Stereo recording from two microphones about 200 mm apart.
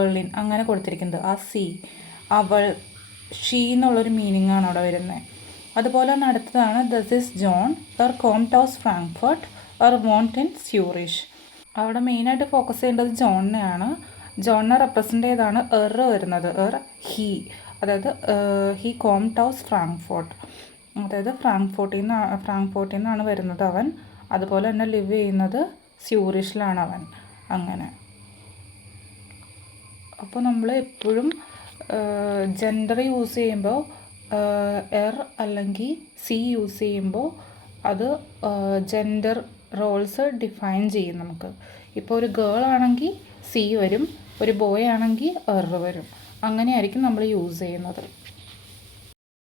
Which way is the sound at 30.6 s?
15° left (ahead or behind).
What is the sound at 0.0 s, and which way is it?
A woman's voice, 20° left (ahead or behind).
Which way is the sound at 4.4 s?
20° left (ahead or behind).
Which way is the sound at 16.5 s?
20° left (ahead or behind).